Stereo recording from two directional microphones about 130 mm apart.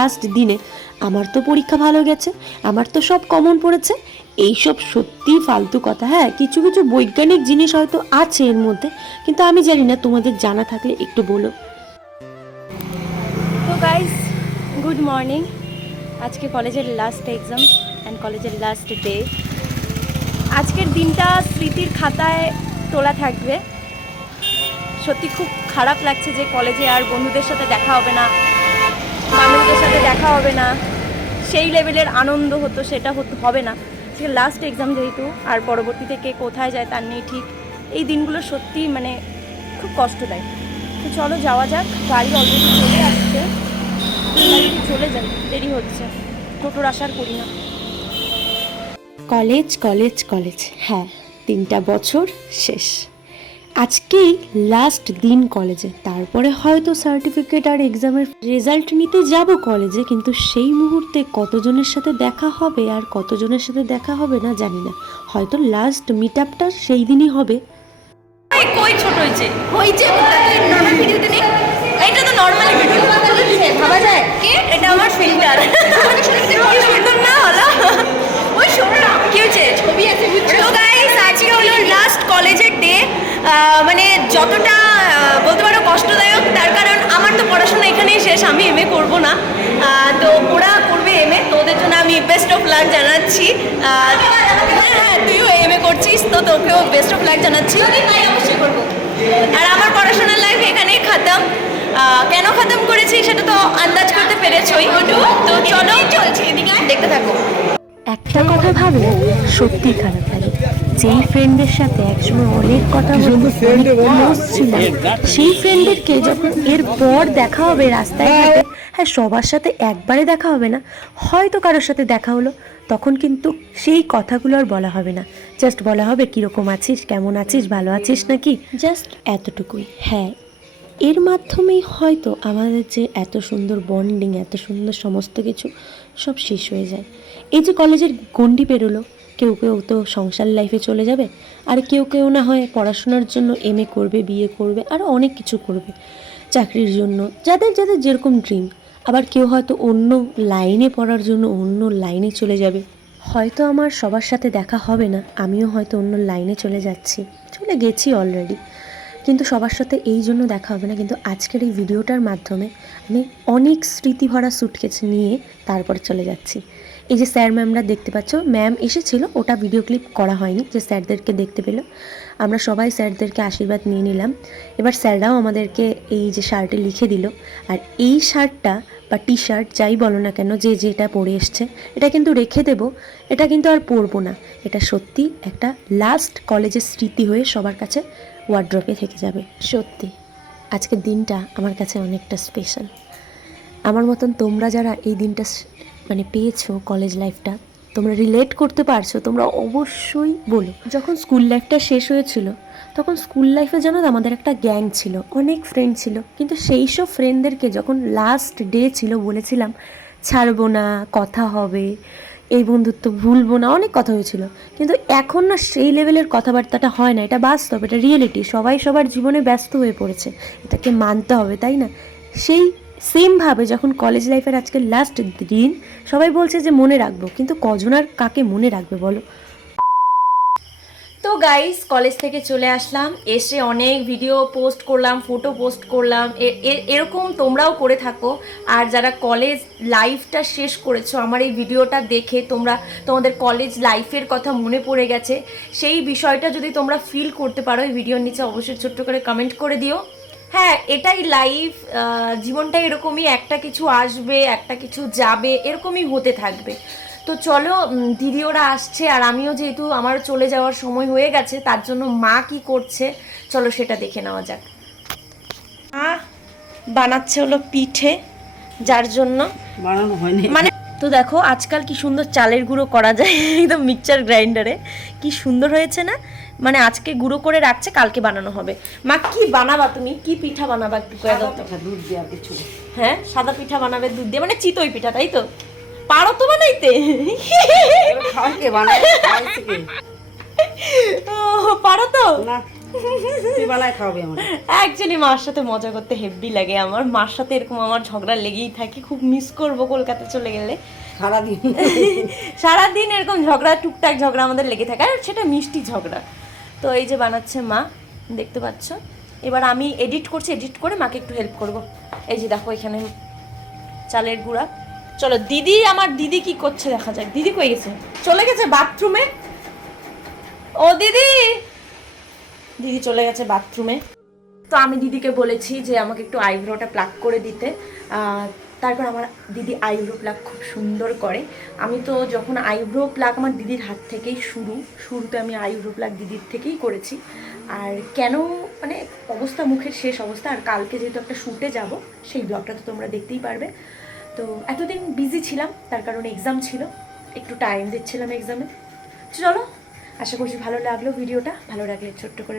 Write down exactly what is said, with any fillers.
Last দিনে আমার তো পরীক্ষা ভালো গেছে, আমার তো সব কমন পড়েছে, এইসব সত্যি ফালতু কথা। হ্যাঁ, কিছু কিছু বৈজ্ঞানিক জিনিস হয়তো আছে এর মধ্যে, কিন্তু আমি জানি না, তোমাদের জানা থাকলে একটু বলো। তো গাইস, গুড মর্নিং। আজকে কলেজের লাস্ট এক্সাম অ্যান্ড কলেজের লাস্ট ডে। আজকের দিনটা স্মৃতির খাতায় তোলা থাকবে। সত্যি খুব খারাপ লাগছে যে কলেজে আর বন্ধুদের সাথে দেখা হবে না, মানুষদের সাথে দেখা হবে না, সেই লেভেলের আনন্দ হতো সেটা হবে না। সে লাস্ট এক্সাম যেহেতু, আর পরবর্তীতে কে কোথায় যায় তার নেই ঠিক। এই দিনগুলো সত্যি মানে খুব কষ্ট দেয়। তো চলো যাওয়া যাক, গাড়ি অলরেডি চলে আসছে, চলে যাই, দেরি হচ্ছে, টোটোর আশার করি না। কলেজ কলেজ কলেজ হ্যাঁ, তিনটা বছর শেষ। আজকেই লাস্ট দিন কলেজে, তারপরে হয়তো সার্টিফিকেট আর এক্সামের রেজাল্ট নিতে যাব কলেজে, কিন্তু সেই মুহূর্তে কতজনের সাথে দেখা হবে আর কতজনের সাথে দেখা হবে না জানি না। হয়তো লাস্ট মিট আপটা সেই দিনই হবে। কই ছোট হয়েছে হয়েছে নরমাল ভিডিওতে নেই, এটা তো নরমাল ভিডিও ভাবা যায় কি? এটা আমার ফিল্টার, কি সুন্দর না হলো? ওই শোনো না, কি হয়েছে, ছবি আছে বুঝছো? তো গাইস, আজকে হলো লাস্ট কলেজের ডে। মানে যতটা বলতে পারো কষ্টদায়ক, তার কারণ আমার তো পড়াশোনা এখানেই শেষ, আমি এম এ করবো না, তো ওরা করবে এম এ, তো ওদের জন্য আমি বেস্ট অফ লাক জানাচ্ছি। হ্যাঁ, তুইও এম এ করছিস, তো তোকেও বেস্ট অফ লাক জানাচ্ছি। তাই অবশ্যই করবো। আর আমার পড়াশোনার লাইফ এখানেই খতম। কেন খতম করেছি সেটা তো আন্দাজ করতে পেরেছই। তো চলো চলছি, এদিকে দেখতে থাকো। একটা কথা ভাবলে সত্যি খারাপ লাগে, যেই ফ্রেন্ডের সাথে একসময় অনেক কথা বলতে ক্লোজ ছিলাম, সেই ফ্রেন্ডদেরকে যখন এরপর দেখা হবে রাস্তায় ঘাটে, হ্যাঁ সবার সাথে একবারে দেখা হবে না, হয়তো কারোর সাথে দেখা হলো, তখন কিন্তু সেই কথাগুলো আর বলা হবে না। জাস্ট বলা হবে কীরকম আছিস, কেমন আছিস, ভালো আছিস নাকি, জাস্ট এতটুকুই। হ্যাঁ, এর মাধ্যমেই হয়তো আমাদের যে এত সুন্দর বন্ডিং, এত সুন্দর সমস্ত কিছু সব শেষ হয়ে যায়। এই যে কলেজের গণ্ডি পেরোলো, কেউ কেউ তো সংসার লাইফে চলে যাবে, আর কেউ কেউ না হয় পড়াশোনার জন্য এম এ করবে, বিয়ে করবে, আরও অনেক কিছু করবে চাকরির জন্য, যাদের যাদের যেরকম ড্রিম। আবার কেউ হয়তো অন্য লাইনে পড়ার জন্য অন্য লাইনে চলে যাবে। হয়তো আমার সবার সাথে দেখা হবে না, আমিও হয়তো অন্য লাইনে চলে যাচ্ছি, চলে গেছি অলরেডি, কিন্তু সবার সাথে এই জন্য দেখা হবে না। কিন্তু আজকের এই ভিডিওটার মাধ্যমে আমি অনেক স্মৃতি ভরা সুটকেস নিয়ে তারপরে চলে যাচ্ছি। এই যে স্যার ম্যামরা দেখতে পাচ্ছ, ম্যাম এসেছিলো, ওটা ভিডিও ক্লিপ করা হয়নি, যে স্যারদেরকে দেখতে পেলো। আমরা সবাই স্যারদেরকে আশীর্বাদ নিয়ে নিলাম। এবার স্যাররাও আমাদেরকে এই যে শার্টে লিখে দিল। আর এই শার্টটা বা টি শার্ট যাই বলো না কেন, যে যেটা পরে এসছে, এটা কিন্তু রেখে দেবো, এটা কিন্তু আর পরবো না। এটা সত্যি একটা লাস্ট কলেজের স্মৃতি হয়ে সবার কাছে ওয়ার্ড্রপে থেকে যাবে। সত্যি আজকের দিনটা আমার কাছে অনেকটা স্পেশাল। আমার মতন তোমরা যারা এই দিনটা মানে পেয়েছো, কলেজ লাইফটা তোমরা রিলেট করতে পারছো, তোমরা অবশ্যই বলো। যখন স্কুল লাইফটা শেষ হয়েছিল তখন স্কুল লাইফে জানো আমাদের একটা গ্যাং ছিল, অনেক ফ্রেন্ড ছিল, কিন্তু সেই সব ফ্রেন্ডদেরকে যখন লাস্ট ডে ছিল বলেছিলাম ছাড়বো না, কথা হবে, এই বন্ধুত্ব ভুলবো না, অনেক কথা হয়েছিল, কিন্তু এখন না সেই লেভেলের কথাবার্তাটা হয় না। এটা বাস্তব, এটা রিয়েলিটি। সবাই সবার জীবনে ব্যস্ত হয়ে পড়েছে, এটাকে মানতে হবে, তাই না? সেই সেমভাবে যখন কলেজ লাইফের আজকে লাস্ট দিন, সবাই বলছে যে মনে রাখবো, কিন্তু কজন আর কাকে মনে রাখবে বলো? তো গাইস, কলেজ থেকে চলে আসলাম, এসে অনেক ভিডিও পোস্ট করলাম, ফটো পোস্ট করলাম, এরকম তোমরাও করে থাকো। আর যারা কলেজ লাইফটা শেষ করেছো, আমার এই ভিডিওটা দেখে তোমরা তোমাদের কলেজ লাইফের কথা মনে পড়ে গেছে, সেই বিষয়টা যদি তোমরা ফিল করতে পারো এই ভিডিওর নিচে অবশ্যই ছোট্ট করে কমেন্ট করে দিও। হ্যাঁ, এটাই লাইফ, জীবনটা এরকমই, একটা কিছু আসবে, একটা কিছু যাবে, এরকমই হতে থাকবে। তো চলো, দিদি ওরা আসছে, আর আমিও যেহেতু আমার চলে যাওয়ার সময় হয়ে গেছে, তার জন্য মা কি করছে চলো সেটা দেখে নেওয়া যাক। মা বানাচ্ছে হলো পিঠে, যার জন্য বানানো হয়নি মানে। তো দেখো আজকাল কি সুন্দর চালের গুঁড়ো করা যায় একদম মিক্সচার গ্রাইন্ডারে, কি সুন্দর হয়েছে না? মানে আজকে গুঁড়ো করে রাখছে, কালকে বানানো হবে। মা কি বানাবা তুমি? কি পিঠা বানাবা একটু কয়ে দাও তো। দুধ দিয়ে আর কিছু? হ্যাঁ, সাদা পিঠা বানাবে দুধ দিয়ে, মানে চিতই পিঠা, তাই তো? পারো তো বানাইতে? পারো তো? অ্যাকচুয়ালি মার সাথে মজা করতে হেভি লাগে আমার। মার সাথে এরকম আমার ঝগড়া লেগেই থাকে, খুব মিস করবো কলকাতা চলে গেলে। সারাদিন সারাদিন এরকম ঝগড়া, টুকটাক ঝগড়া আমাদের লেগে থাকে, আর সেটা মিষ্টি ঝগড়া। তো এই যে বানাচ্ছে মা, দেখতে পাচ্ছ। এবার আমি এডিট করছি, এডিট করে মাকে একটু হেল্প করব। এই যে দেখো এখানে চালের গুঁড়া। চলো দিদি, আমার দিদি কি করছে দেখা যাক। দিদি কই গেছে? চলে গেছে বাথরুমে। ও দিদি, দিদি চলে গেছে বাথরুমে। তো আমি দিদিকে বলেছি যে আমাকে একটু আইব্রোটা প্লাক করে দিতে। তারপর আমার দিদি আইব্রো প্লাক খুব সুন্দর করে। আমি তো যখন আইব্রো প্লাক আমার দিদির হাত থেকেই শুরু, শুরুতে আমি আইব্রো প্লাক দিদির থেকেই করেছি। আর কেন মানে অবস্থা, মুখের শেষ অবস্থা। আর কালকে যেহেতু একটা শ্যুটে যাব, সেই ব্লগটা তো তোমরা দেখতেই পারবে। তো এতদিন বিজি ছিলাম, তার কারণে এক্সাম ছিল, একটু টাইম দিচ্ছিলাম এক্সামে। চলো, আশা করছি ভালো লাগলো ভিডিওটা। ভালো লাগলে ছোট্ট করে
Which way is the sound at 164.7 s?
35° right (ahead or behind).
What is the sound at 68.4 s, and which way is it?
A woman's voice, centre (ahead or behind).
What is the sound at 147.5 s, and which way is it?
A woman's voice, 30° right (ahead or behind).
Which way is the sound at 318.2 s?
25° right (ahead or behind).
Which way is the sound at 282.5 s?
15° left (ahead or behind).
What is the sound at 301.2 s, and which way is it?
A woman's voice, 40° left (ahead or behind).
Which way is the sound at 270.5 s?
Centre (ahead or behind).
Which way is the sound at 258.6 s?
20° left (ahead or behind).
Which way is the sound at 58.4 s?
40° right (ahead or behind).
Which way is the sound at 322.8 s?
20° right (ahead or behind).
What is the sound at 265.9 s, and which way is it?
A woman's voice, 5° left (ahead or behind).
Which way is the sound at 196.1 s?
40° right (ahead or behind).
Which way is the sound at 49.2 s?
45° right (ahead or behind).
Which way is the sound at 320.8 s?
10° right (ahead or behind).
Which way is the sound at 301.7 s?
20° left (ahead or behind).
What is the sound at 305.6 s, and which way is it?
A woman's voice, 15° left (ahead or behind).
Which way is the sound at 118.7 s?
20° right (ahead or behind).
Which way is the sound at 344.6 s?
10° left (ahead or behind).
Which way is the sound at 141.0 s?
45° right (ahead or behind).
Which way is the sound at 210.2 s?
30° right (ahead or behind).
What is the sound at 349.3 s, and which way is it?
A woman's voice, centre (ahead or behind).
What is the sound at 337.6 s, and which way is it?
A woman's voice, 5° left (ahead or behind).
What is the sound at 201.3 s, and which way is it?
A woman's voice, 50° right (ahead or behind).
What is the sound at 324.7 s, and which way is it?
A woman's voice, 5° left (ahead or behind).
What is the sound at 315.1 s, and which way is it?
A woman's voice, centre (ahead or behind).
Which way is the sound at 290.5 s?
Centre (ahead or behind).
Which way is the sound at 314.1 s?
15° left (ahead or behind).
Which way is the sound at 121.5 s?
20° right (ahead or behind).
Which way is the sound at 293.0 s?
20° left (ahead or behind).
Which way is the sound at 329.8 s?
Centre (ahead or behind).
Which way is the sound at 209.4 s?
15° right (ahead or behind).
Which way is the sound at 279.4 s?
20° right (ahead or behind).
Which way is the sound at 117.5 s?
15° right (ahead or behind).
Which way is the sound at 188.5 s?
35° right (ahead or behind).